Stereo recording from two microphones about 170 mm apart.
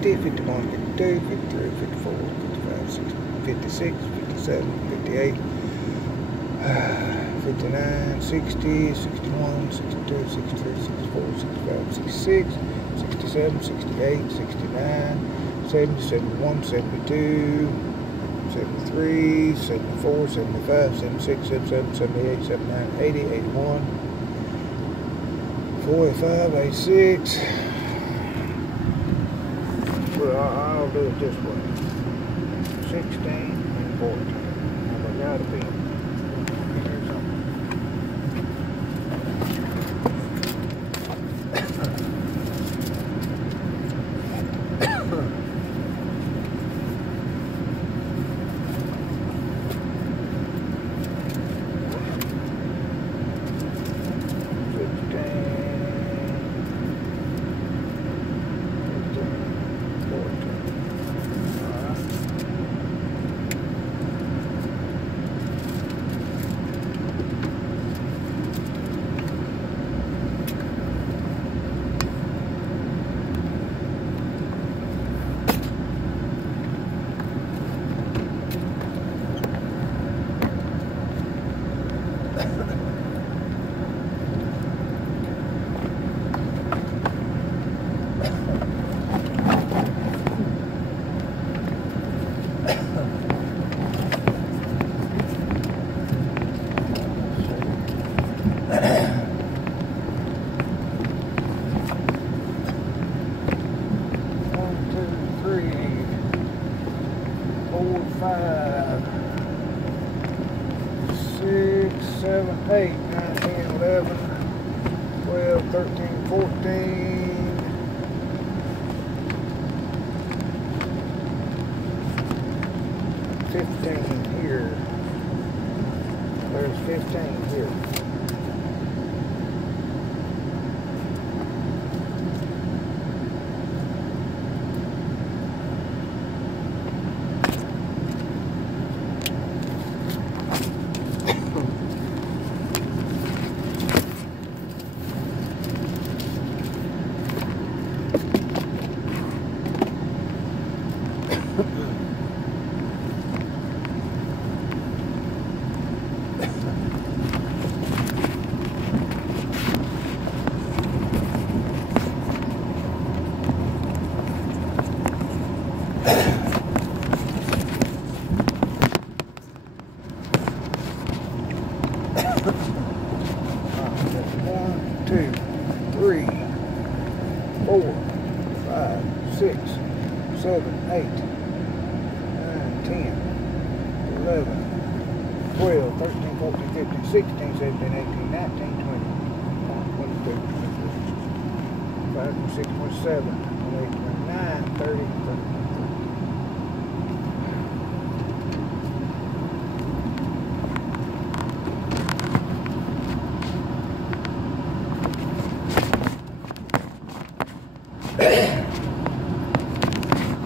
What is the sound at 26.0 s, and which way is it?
Speech, 60° right (ahead or behind).